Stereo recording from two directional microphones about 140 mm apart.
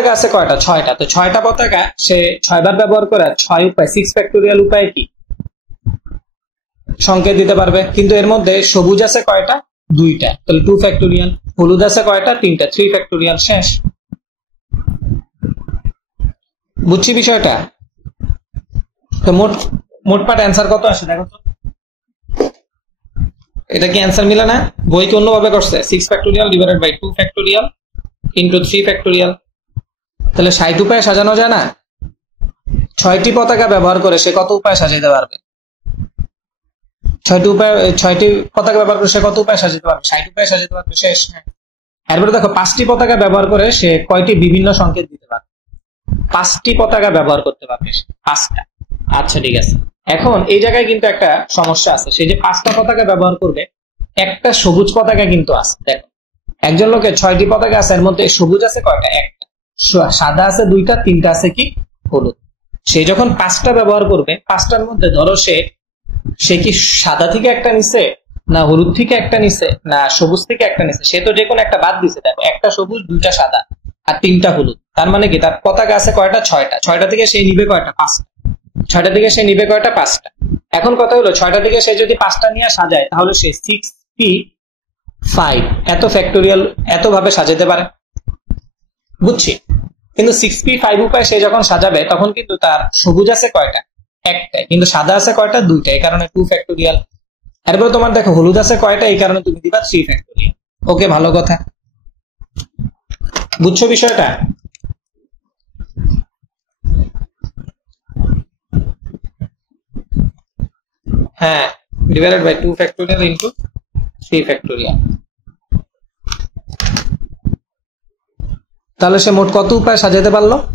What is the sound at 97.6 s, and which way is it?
Speech, 30° left (ahead or behind).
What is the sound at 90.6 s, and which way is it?
Speech, 30° left (ahead or behind).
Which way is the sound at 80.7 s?
35° left (ahead or behind).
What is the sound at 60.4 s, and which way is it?
Speech, 30° left (ahead or behind).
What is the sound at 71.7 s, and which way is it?
Speech, 40° left (ahead or behind).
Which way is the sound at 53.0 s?
40° left (ahead or behind).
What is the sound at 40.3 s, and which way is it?
Speech, 35° left (ahead or behind).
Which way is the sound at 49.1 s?
65° left (ahead or behind).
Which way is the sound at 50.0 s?
45° left (ahead or behind).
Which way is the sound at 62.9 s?
50° left (ahead or behind).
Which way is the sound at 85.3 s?
25° left (ahead or behind).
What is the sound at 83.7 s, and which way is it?
Speech, 25° left (ahead or behind).